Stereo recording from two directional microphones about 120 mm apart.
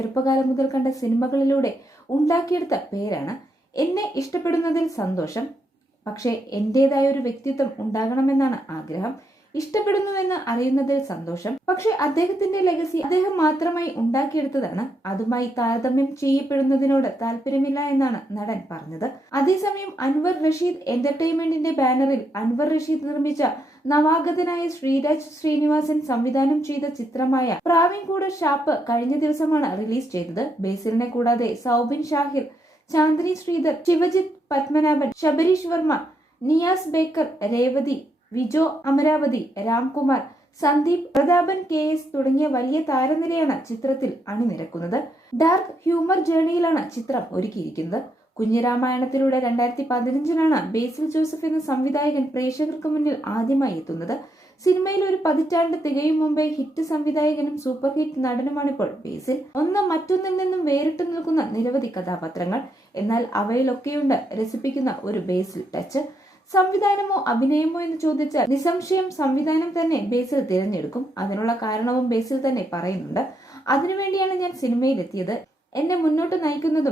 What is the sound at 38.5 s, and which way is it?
A woman's voice, 25° left (ahead or behind).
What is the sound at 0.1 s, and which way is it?
A woman's voice, 25° left (ahead or behind).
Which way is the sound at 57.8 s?
25° left (ahead or behind).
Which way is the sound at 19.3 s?
25° left (ahead or behind).